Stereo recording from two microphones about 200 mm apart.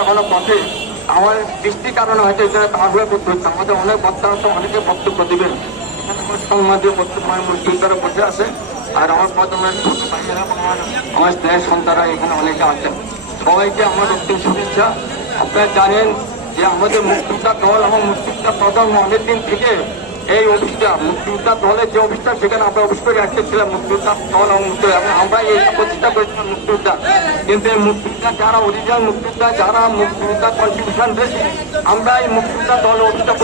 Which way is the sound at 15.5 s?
65° left (ahead or behind).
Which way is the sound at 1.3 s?
65° left (ahead or behind).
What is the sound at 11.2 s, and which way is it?
A man's voice, 65° left (ahead or behind).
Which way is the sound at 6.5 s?
65° left (ahead or behind).